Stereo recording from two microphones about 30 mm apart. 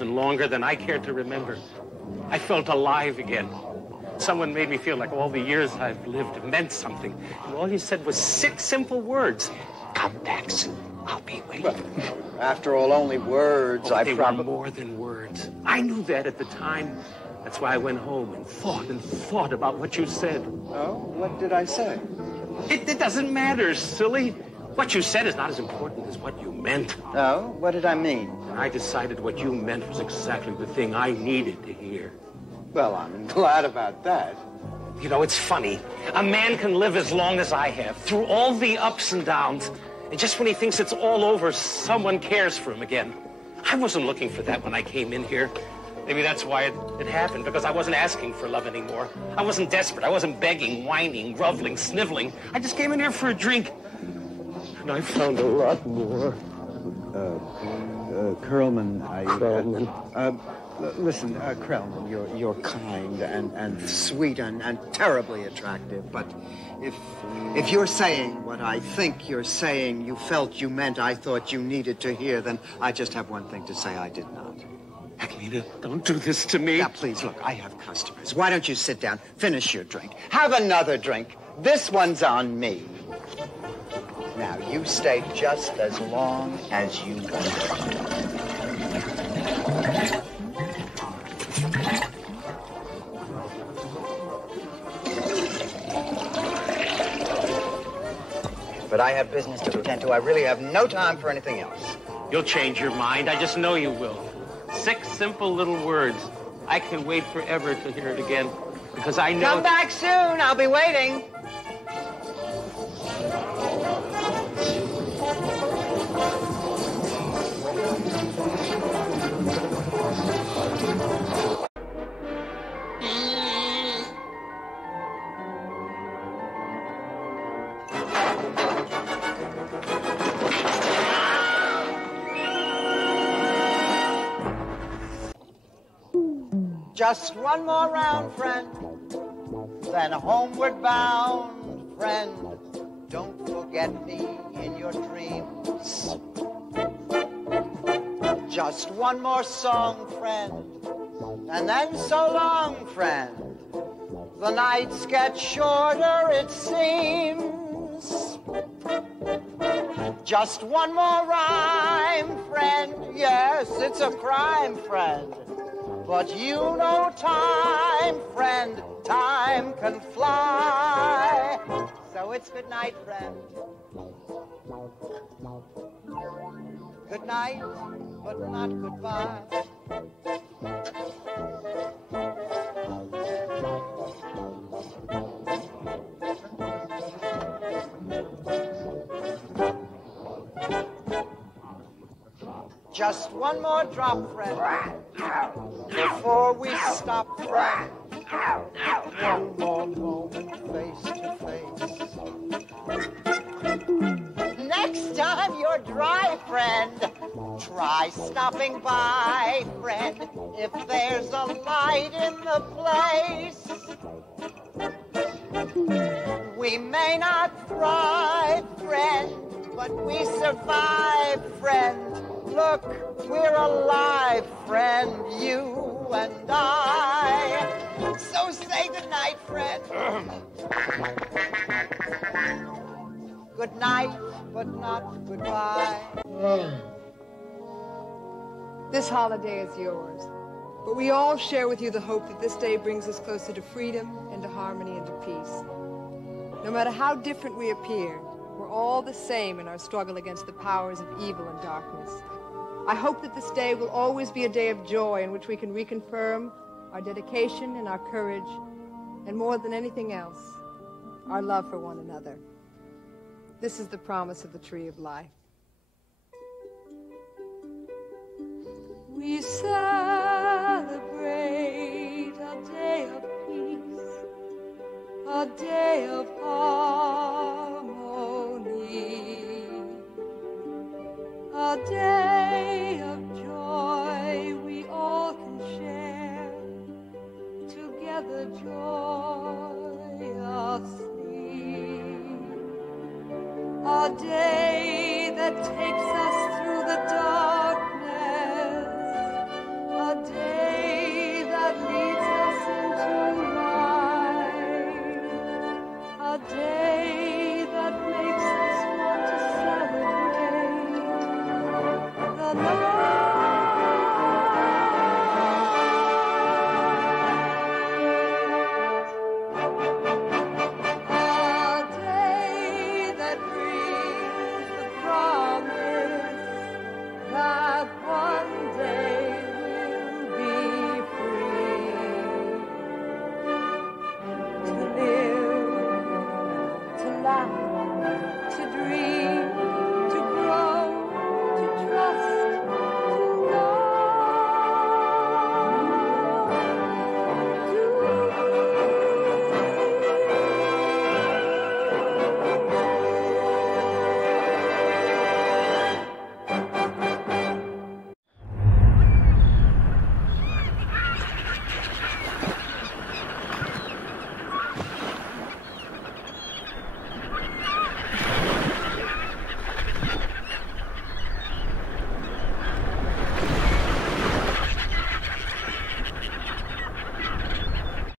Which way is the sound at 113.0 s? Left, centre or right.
Centre.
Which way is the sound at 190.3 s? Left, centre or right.
Centre.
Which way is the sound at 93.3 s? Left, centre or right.
Right.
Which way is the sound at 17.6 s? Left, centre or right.
Centre.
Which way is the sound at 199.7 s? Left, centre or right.
Centre.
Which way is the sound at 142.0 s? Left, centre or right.
Centre.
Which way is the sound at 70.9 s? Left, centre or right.
Centre.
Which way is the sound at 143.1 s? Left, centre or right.
Right.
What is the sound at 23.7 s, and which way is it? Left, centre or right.
A man's voice, centre.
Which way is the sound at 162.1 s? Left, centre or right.
Centre.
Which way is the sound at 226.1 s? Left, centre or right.
Right.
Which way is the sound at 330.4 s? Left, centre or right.
Centre.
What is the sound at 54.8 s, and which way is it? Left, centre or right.
A man's voice, centre.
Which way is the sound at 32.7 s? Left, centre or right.
Centre.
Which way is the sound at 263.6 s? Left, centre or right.
Centre.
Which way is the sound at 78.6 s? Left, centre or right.
Centre.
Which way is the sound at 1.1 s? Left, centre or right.
Centre.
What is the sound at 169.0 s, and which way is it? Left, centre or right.
Music, right.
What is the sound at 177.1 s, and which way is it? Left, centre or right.
Speech, centre.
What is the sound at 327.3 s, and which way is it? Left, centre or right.
Music, centre.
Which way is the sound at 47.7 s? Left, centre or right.
Centre.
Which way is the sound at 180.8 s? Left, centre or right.
Centre.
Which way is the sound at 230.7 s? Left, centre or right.
Right.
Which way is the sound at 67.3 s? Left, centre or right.
Centre.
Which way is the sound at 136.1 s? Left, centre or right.
Centre.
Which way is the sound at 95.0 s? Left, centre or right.
Right.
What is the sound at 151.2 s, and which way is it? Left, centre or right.
Speech, right.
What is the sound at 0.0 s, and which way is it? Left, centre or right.
Speech, centre.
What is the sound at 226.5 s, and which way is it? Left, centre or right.
Music, centre.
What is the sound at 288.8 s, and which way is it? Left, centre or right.
Music, centre.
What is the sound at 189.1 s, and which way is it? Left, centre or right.
Vehicle, right.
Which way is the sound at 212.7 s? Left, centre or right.
Right.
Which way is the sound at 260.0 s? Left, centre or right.
Centre.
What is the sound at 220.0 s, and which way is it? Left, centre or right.
Speech, centre.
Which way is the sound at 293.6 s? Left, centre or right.
Centre.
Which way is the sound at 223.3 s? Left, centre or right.
Centre.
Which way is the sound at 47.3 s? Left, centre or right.
Centre.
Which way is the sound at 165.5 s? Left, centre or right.
Centre.